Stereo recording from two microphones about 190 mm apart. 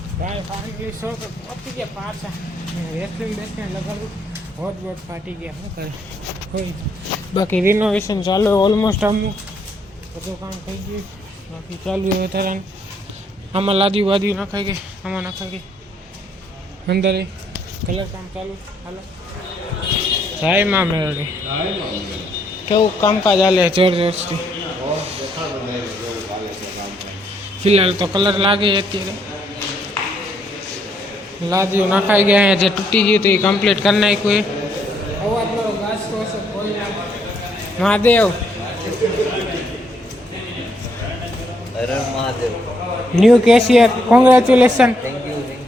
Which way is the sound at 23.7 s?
30° right (ahead or behind).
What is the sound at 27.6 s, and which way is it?
A man's voice, 30° right (ahead or behind).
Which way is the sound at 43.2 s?
Centre (ahead or behind).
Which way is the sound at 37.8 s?
5° left (ahead or behind).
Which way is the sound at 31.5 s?
15° right (ahead or behind).